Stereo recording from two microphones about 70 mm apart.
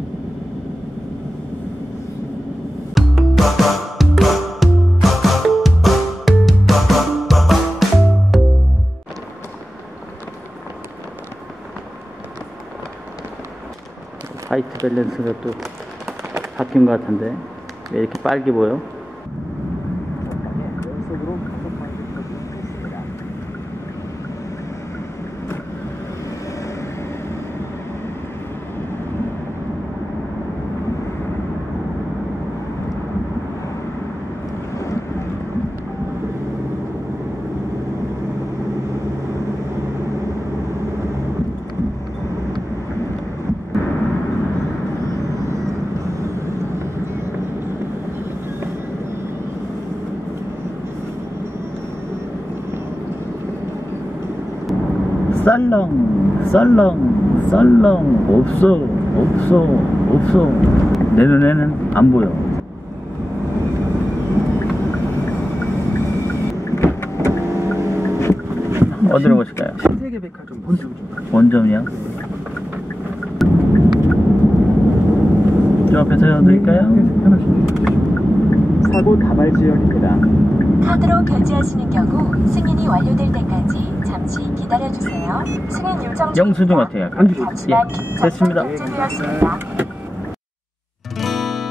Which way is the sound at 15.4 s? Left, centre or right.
Centre.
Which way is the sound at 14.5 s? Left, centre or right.
Centre.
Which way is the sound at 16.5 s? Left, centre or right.
Centre.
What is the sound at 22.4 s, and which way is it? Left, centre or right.
Vehicle, left.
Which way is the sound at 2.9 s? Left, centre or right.
Centre.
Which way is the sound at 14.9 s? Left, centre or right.
Centre.